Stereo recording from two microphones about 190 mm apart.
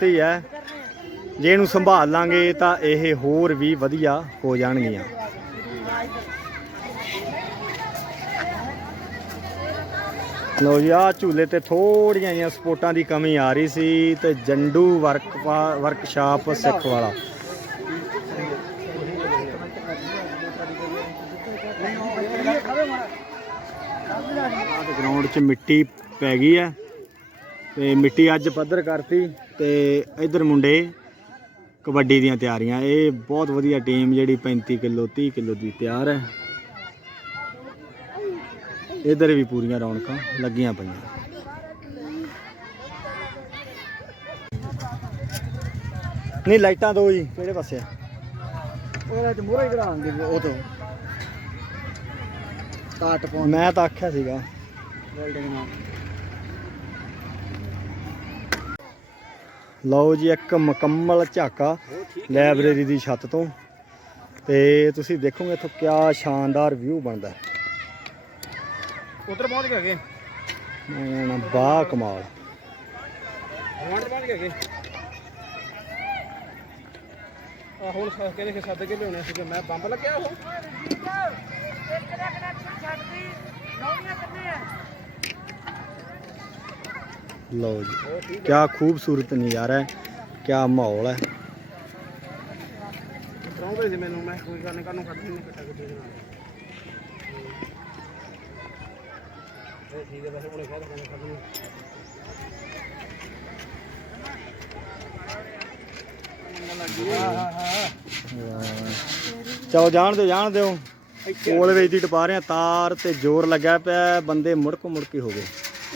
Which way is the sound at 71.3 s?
5° right (ahead or behind).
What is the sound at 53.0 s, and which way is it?
Speech, 55° right (ahead or behind).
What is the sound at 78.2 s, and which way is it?
Speech, 50° left (ahead or behind).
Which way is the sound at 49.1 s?
55° right (ahead or behind).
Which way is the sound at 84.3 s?
Centre (ahead or behind).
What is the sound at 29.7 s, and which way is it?
Speech, centre (ahead or behind).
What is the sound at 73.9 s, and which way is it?
Speech, 45° left (ahead or behind).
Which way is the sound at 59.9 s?
Centre (ahead or behind).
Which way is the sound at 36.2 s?
20° left (ahead or behind).